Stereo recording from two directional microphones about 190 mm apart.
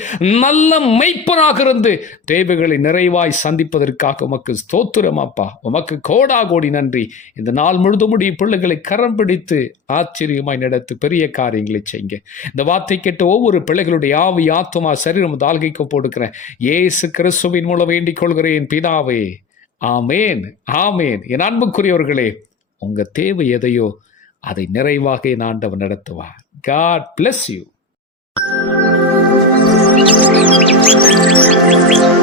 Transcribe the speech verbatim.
நல்ல மெய்ப்பனாக இருந்து தேவைகளை நிறைவாய் சந்திப்பதற்காக உமக்கு ஸ்தோத்திரம் அப்பா. உமக்கு கோடா கோடி நன்றி. இந்த நாள் முழுதும் உடைய பிள்ளைகளை கரம் பிடித்து ஆச்சரியமாய் நடத்து பெரிய காரியங்களை செய்யுங்க. இந்த வார்த்தை கேட்ட ஒவ்வொரு பிள்ளைகளுடைய ஆவி ஆத்துமா சரீரம் தாழ்கைக்கு போடுக்கிறேன். இயேசு கிறிஸ்துவின் மூலம் வேண்டிக் கொள்கிறேன் பிதாவே. ஆமேன், ஆமேன். என் அன்புக்குரியவர்களே, உங்க தேவை எதையோ அதை நிறைவாக என் ஆண்டவர் நடத்துவார். God bless you.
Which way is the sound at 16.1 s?
40° left (ahead or behind).